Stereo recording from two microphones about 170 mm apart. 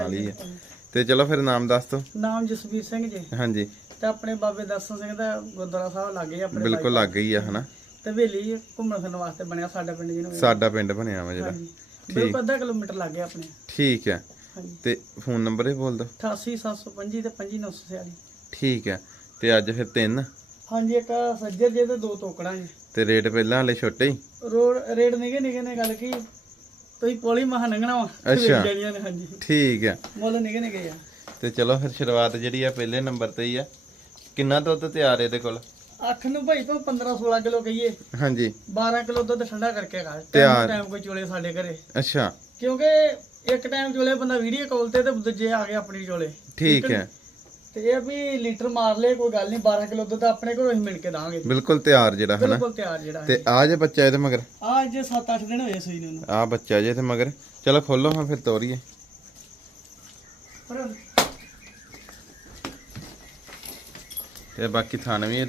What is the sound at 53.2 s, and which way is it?
Speech, 25° right (ahead or behind).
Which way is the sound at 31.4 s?
20° right (ahead or behind).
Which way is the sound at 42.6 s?
Centre (ahead or behind).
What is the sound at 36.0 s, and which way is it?
Speech, 65° right (ahead or behind).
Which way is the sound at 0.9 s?
10° right (ahead or behind).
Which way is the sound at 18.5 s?
15° right (ahead or behind).